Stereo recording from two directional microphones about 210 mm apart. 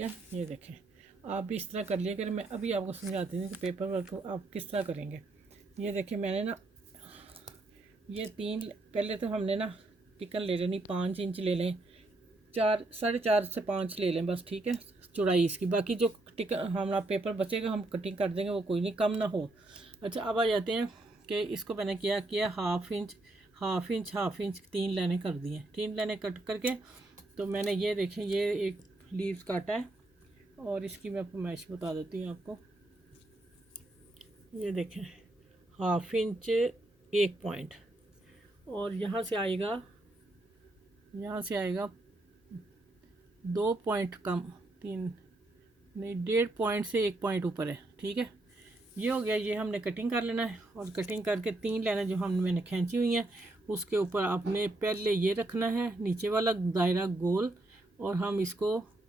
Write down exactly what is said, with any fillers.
ये देखें, आप भी इस तरह कर लिया करें। मैं अभी आपको समझाती हूँ कि पेपर वर्क आप किस तरह करेंगे। ये देखें, मैंने ना ये तीन, पहले तो हमने ना टिकन ले लेनी, पाँच इंच ले लें, चार साढ़े चार से पाँच ले लें बस, ठीक है, चौड़ाई इसकी। बाकी जो टिकन हमारा पेपर बचेगा हम कटिंग कर देंगे, वो कोई नहीं, कम ना हो। अच्छा, अब आ जाते हैं कि इसको मैंने क्या किया, half inch half inch half inch तीन लाइनें कर दी हैं। तीन लाइनें कट करके तो मैंने ये देखें, ये एक लीव्स काटा है और इसकी मैं फरमाइश बता देती हूँ आपको। ये देखें, हाफ इंच एक पॉइंट, और यहाँ से आएगा यहाँ से आएगा दो पॉइंट कम, तीन नहीं डेढ़ पॉइंट से एक पॉइंट ऊपर है, ठीक है। ये हो गया, ये हमने कटिंग कर लेना है। और कटिंग करके तीन लाइनें जो हमने मैंने खींची हुई हैं उसके ऊपर आपने पहले ये रखना है नीचे वाला दायरा गोल, और हम इसको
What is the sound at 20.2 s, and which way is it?
Speech, 25° right (ahead or behind).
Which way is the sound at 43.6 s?
10° right (ahead or behind).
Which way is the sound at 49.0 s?
5° right (ahead or behind).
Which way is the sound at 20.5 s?
5° right (ahead or behind).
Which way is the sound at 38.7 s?
5° left (ahead or behind).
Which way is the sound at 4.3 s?
30° right (ahead or behind).